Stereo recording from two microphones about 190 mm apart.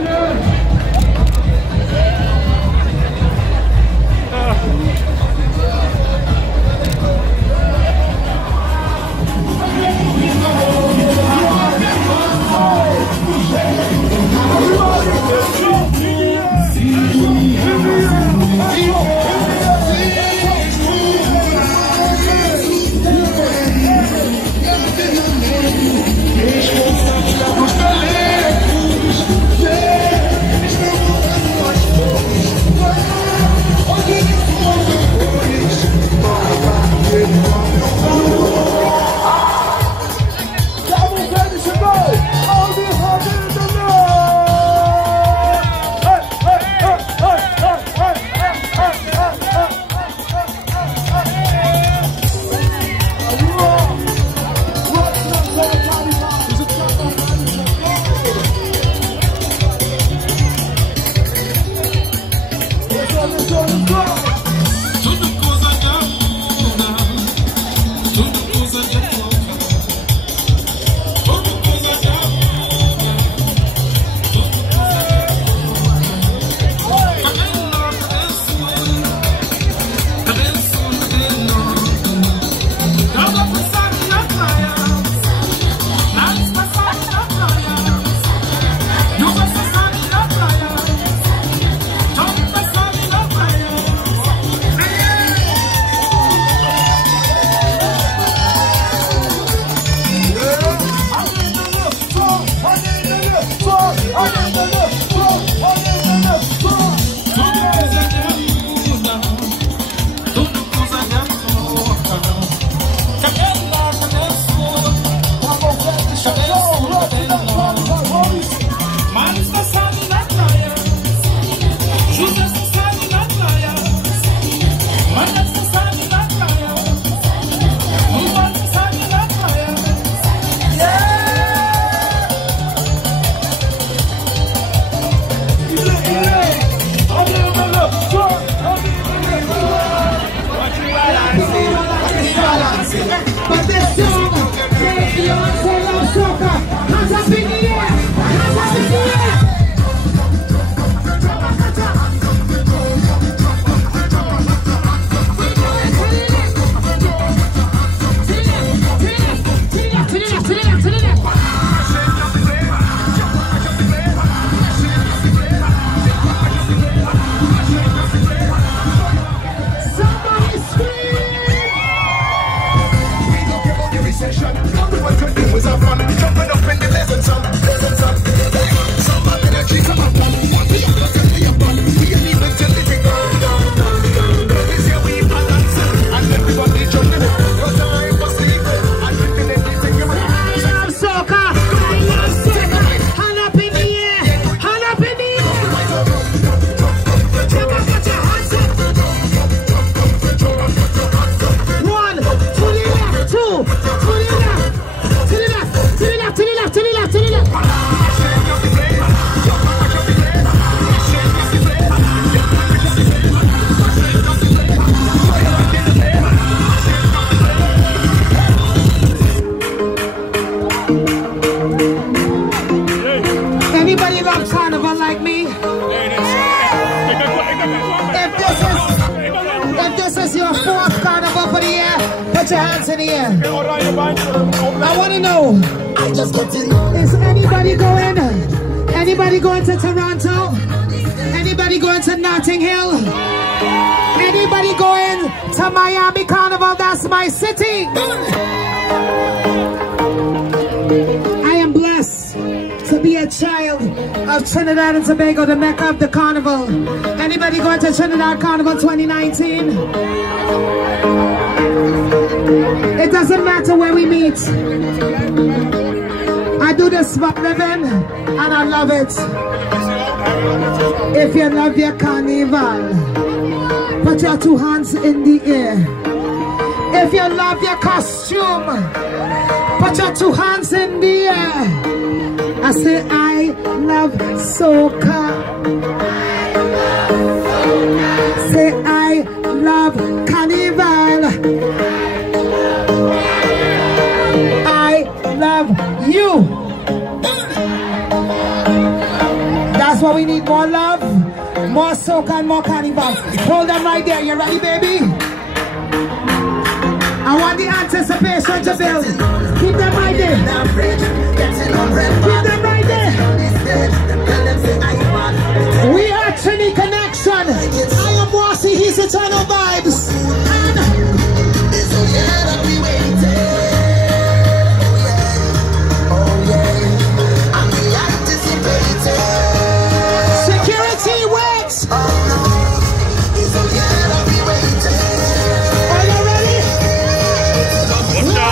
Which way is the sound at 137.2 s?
25° left (ahead or behind).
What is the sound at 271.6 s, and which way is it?
Music, centre (ahead or behind).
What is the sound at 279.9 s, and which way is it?
Music, centre (ahead or behind).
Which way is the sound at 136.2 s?
55° left (ahead or behind).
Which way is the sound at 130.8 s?
15° right (ahead or behind).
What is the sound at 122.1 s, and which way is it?
Music, 40° right (ahead or behind).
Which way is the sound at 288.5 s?
10° right (ahead or behind).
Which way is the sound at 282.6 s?
25° right (ahead or behind).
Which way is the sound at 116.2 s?
25° right (ahead or behind).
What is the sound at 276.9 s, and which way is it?
Music, 5° left (ahead or behind).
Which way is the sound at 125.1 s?
30° right (ahead or behind).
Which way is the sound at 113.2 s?
35° right (ahead or behind).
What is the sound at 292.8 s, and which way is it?
Music, 15° right (ahead or behind).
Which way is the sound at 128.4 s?
30° right (ahead or behind).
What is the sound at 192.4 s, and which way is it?
Music, 50° left (ahead or behind).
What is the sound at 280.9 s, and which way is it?
Speech, 10° right (ahead or behind).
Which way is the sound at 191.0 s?
Centre (ahead or behind).